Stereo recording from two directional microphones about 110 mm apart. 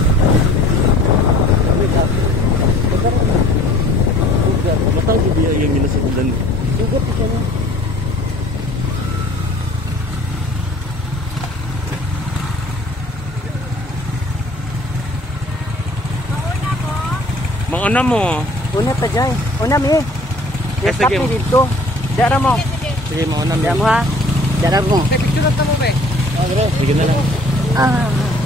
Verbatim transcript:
Matang dia yang minus dan juga di sana. Mauna mo. Una ta jay. Una mi. Yes, stop ni dito. Dara mo. Sige, mauna mi. Dara mo ha. Dara mo. Picture ta mo be. Sige na lang. Ah.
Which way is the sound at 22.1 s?
15° left (ahead or behind).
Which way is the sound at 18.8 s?
30° left (ahead or behind).